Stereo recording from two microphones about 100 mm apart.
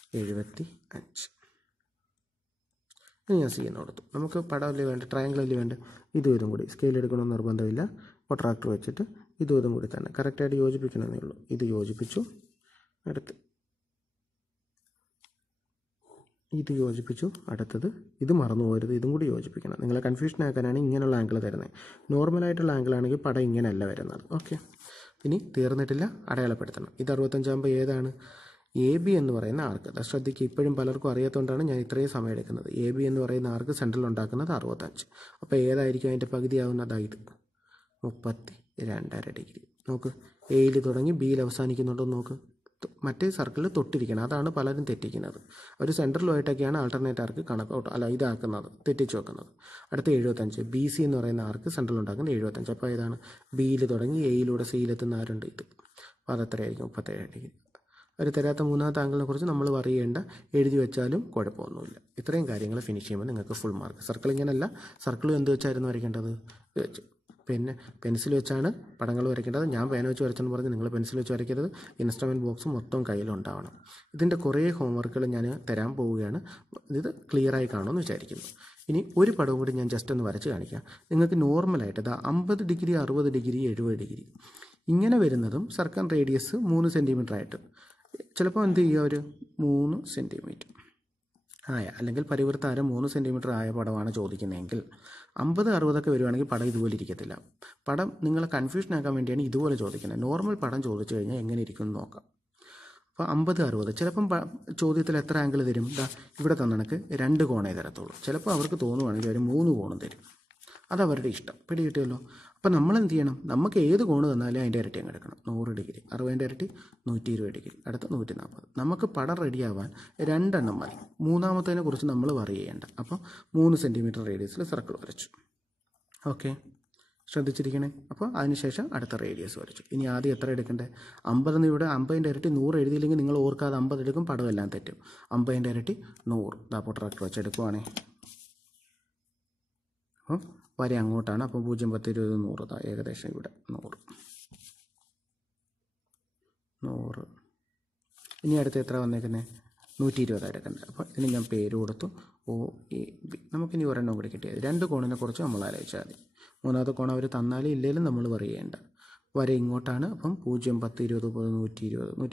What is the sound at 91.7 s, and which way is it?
Speech, 10° right (ahead or behind).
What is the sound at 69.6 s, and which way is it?
Speech, 5° right (ahead or behind).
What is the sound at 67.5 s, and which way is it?
Speech, 5° right (ahead or behind).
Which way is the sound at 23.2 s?
20° left (ahead or behind).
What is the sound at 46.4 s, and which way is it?
Speech, 10° right (ahead or behind).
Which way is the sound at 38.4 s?
15° right (ahead or behind).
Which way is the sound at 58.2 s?
15° right (ahead or behind).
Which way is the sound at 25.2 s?
5° right (ahead or behind).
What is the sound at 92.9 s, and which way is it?
Speech, 5° right (ahead or behind).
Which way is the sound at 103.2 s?
15° right (ahead or behind).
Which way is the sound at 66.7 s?
5° right (ahead or behind).